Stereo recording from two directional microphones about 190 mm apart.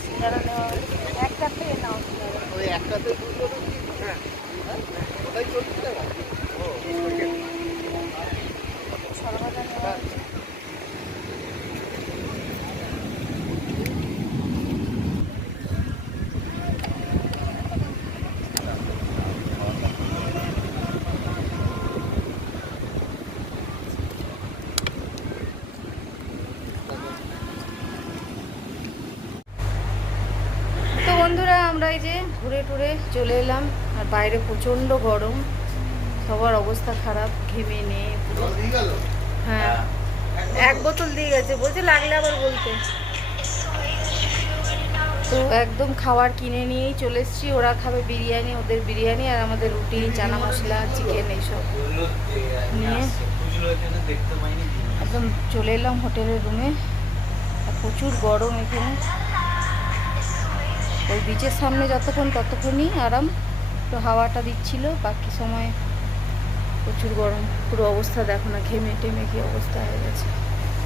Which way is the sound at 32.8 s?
Centre (ahead or behind).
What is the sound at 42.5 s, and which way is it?
Speech, 30° right (ahead or behind).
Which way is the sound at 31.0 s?
Centre (ahead or behind).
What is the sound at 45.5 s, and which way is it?
Speech, centre (ahead or behind).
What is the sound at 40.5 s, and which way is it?
Speech, centre (ahead or behind).